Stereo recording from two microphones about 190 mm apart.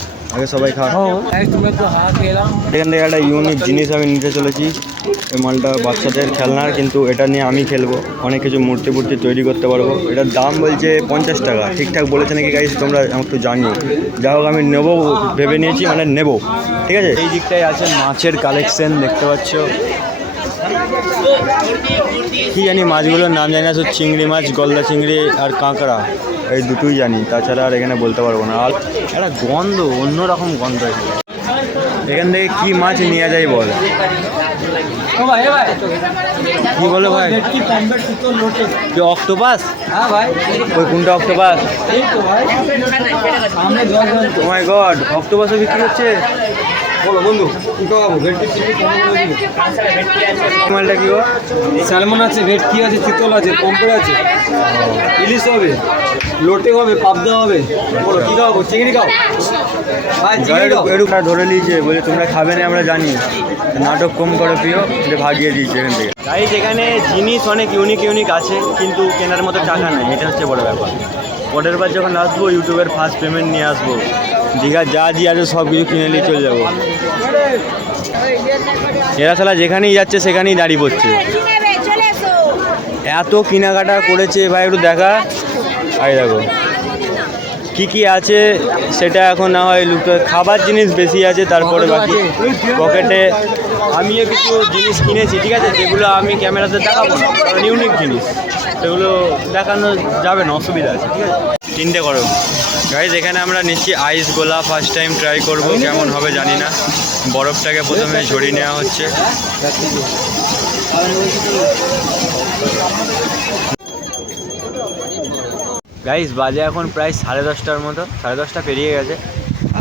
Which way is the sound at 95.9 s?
5° right (ahead or behind).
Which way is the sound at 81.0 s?
55° right (ahead or behind).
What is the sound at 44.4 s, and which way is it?
Speech, 15° right (ahead or behind).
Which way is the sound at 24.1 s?
25° left (ahead or behind).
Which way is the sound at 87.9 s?
10° left (ahead or behind).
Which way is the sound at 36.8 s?
20° right (ahead or behind).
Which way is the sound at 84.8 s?
Centre (ahead or behind).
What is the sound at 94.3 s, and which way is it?
Speech, 30° left (ahead or behind).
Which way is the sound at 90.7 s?
5° right (ahead or behind).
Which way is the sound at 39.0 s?
30° right (ahead or behind).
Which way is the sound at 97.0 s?
55° left (ahead or behind).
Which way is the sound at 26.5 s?
15° left (ahead or behind).